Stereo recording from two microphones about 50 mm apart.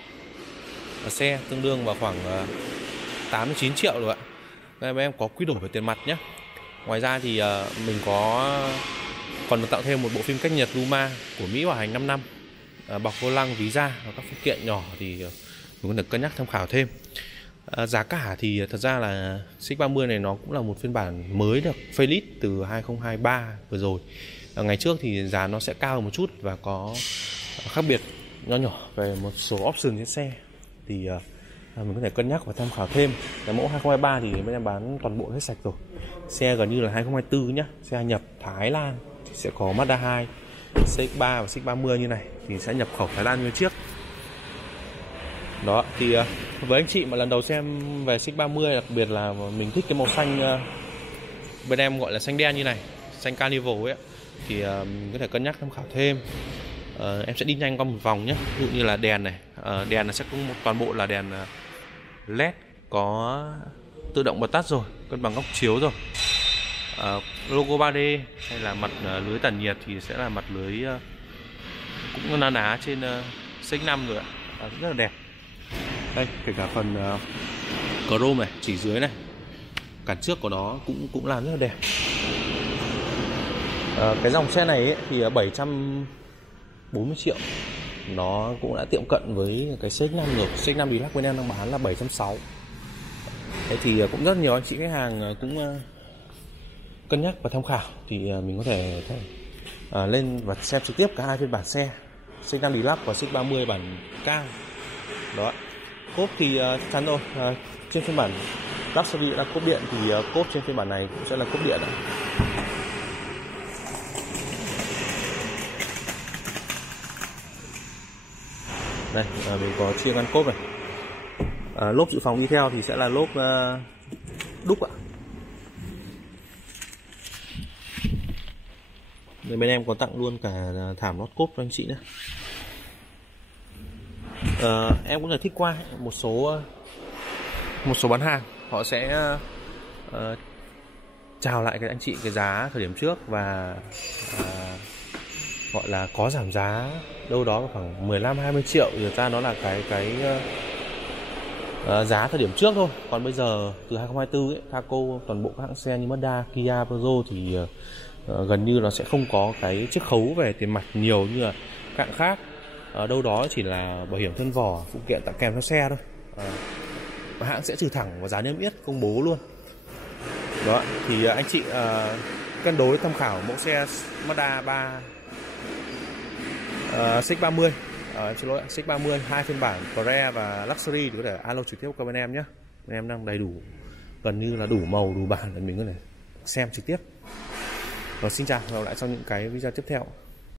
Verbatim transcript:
Xe tương đương vào khoảng tám đến chín triệu rồi ạ. Đây mấy em có quy đổi về tiền mặt nhé. Ngoài ra thì mình có còn được tặng thêm một bộ phim cách nhiệt Luma của Mỹ bảo hành năm năm, bọc vô lăng, ví da và các phụ kiện nhỏ thì mình có thể cân nhắc tham khảo thêm. À, giá cả thì thật ra là xê ích ba mươi này nó cũng là một phiên bản mới được facelift từ hai không hai ba vừa rồi. À, ngày trước thì giá nó sẽ cao hơn một chút và có khác biệt nhỏ nhỏ về một số option trên xe thì à, mình có thể cân nhắc và tham khảo thêm. Cái mẫu hai không hai ba thì bên em bán toàn bộ hết sạch rồi. Xe gần như là hai không hai tư nhá, xe nhập Thái Lan thì sẽ có Mazda hai, xê ích ba và xê ích ba mươi như này thì sẽ nhập khẩu Thái Lan như trước. Đó thì với anh chị mà lần đầu xem về xê ích ba mươi, đặc biệt là mình thích cái màu xanh bên em gọi là xanh đen như này, xanh Carnival ấy, thì mình có thể cân nhắc tham khảo thêm. Uh, em sẽ đi nhanh qua một vòng nhé. Ví dụ như là đèn này, uh, đèn nó sẽ có một toàn bộ là đèn uh, led, có tự động bật tắt rồi, cân bằng góc chiếu rồi, uh, logo ba D hay là mặt uh, lưới tản nhiệt thì sẽ là mặt lưới uh, cũng na ná trên uh, xê ích năm rồi ạ, uh, rất là đẹp. Đây, kể cả phần uh, chrome này, chỉ dưới này, cản trước của nó cũng cũng làm rất là đẹp. Uh, cái dòng xe này ấy, thì bảy trăm bốn mươi triệu nó cũng đã tiệm cận với cái xê ích năm rồi. xê ích năm Deluxe bên em đang bán là bảy trăm sáu mươi. Thế thì cũng rất nhiều anh chị khách hàng cũng cân nhắc và tham khảo thì mình có thể, thể uh, lên và xem trực tiếp cả hai phiên bản xe, xê ích năm Deluxe và xê ích ba mươi bản cao. Đó. Cốp thì uh, chắc chắn rồi, uh, trên phiên bản Luxury là cốp điện thì uh, cốp trên phiên bản này cũng sẽ là cốp điện đó. Đây, à, mình có chia ngăn cốp này. À, lốp dự phòng đi theo thì sẽ là lốp uh, đúc ạ. Đây, bên em có tặng luôn cả thảm lót cốp cho anh chị nữa. À, em cũng giải thích qua một số một số bán hàng họ sẽ uh, chào lại cái anh chị cái giá thời điểm trước và uh, gọi là có giảm giá đâu đó khoảng mười lăm hai mươi triệu thì ra nó là cái cái uh, giá thời điểm trước thôi. Còn bây giờ từ hai không hai tư ấy, Thaco toàn bộ các hãng xe như Mazda, Kia, Peugeot thì uh, gần như nó sẽ không có cái chiết khấu về tiền mặt nhiều như là các hãng khác. Uh, đâu đó chỉ là bảo hiểm thân vỏ, phụ kiện tặng kèm theo xe thôi. Uh, và hãng sẽ trừ thẳng vào giá niêm yết công bố luôn. Đó thì uh, anh chị uh, cân đối tham khảo mẫu xe Mazda ba Uh, xê ích ba mươi, uh, xin lỗi, xê ích ba mươi hai phiên bản Pre và Luxury thì có thể alo trực tiếp qua bên em nhé. Bên em đang đầy đủ, gần như là đủ màu đủ bản để mình có thể xem trực tiếp. Rồi xin chào và hẹn gặp lại trong những cái video tiếp theo.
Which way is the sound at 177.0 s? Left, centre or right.
Left.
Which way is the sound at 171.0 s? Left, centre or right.
Left.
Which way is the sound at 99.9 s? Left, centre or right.
Left.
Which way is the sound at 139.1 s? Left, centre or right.
Left.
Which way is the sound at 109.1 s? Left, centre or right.
Left.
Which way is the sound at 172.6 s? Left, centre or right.
Left.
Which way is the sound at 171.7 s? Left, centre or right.
Left.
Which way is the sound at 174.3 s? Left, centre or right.
Left.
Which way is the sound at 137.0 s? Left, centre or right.
Centre.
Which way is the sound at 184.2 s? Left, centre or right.
Left.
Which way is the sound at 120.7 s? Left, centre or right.
Left.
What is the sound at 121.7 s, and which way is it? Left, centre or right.
Speech, left.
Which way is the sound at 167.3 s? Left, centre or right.
Left.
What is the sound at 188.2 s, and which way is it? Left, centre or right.
Speech, left.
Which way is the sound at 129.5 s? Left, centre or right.
Left.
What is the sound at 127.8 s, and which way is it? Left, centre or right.
Clip-clop, centre.